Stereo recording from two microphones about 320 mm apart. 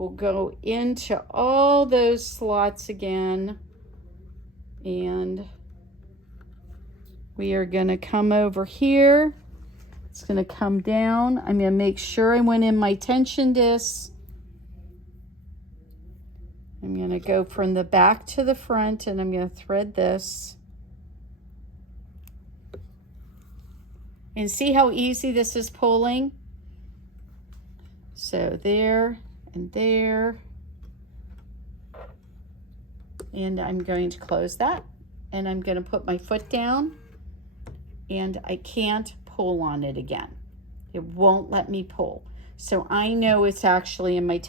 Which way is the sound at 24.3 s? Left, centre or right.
Right.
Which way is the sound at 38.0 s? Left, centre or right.
Right.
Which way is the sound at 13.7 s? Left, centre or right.
Centre.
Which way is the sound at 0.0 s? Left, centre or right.
Centre.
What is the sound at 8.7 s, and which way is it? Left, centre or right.
Speech, centre.